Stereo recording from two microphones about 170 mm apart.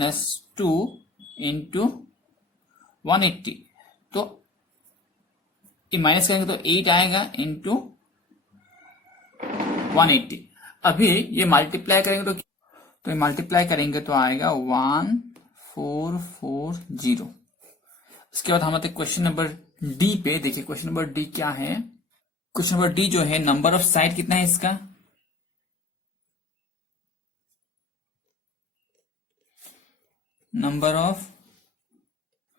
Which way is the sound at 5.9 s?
30° left (ahead or behind).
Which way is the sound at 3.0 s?
25° left (ahead or behind).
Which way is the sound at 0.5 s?
30° left (ahead or behind).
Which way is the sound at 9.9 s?
20° left (ahead or behind).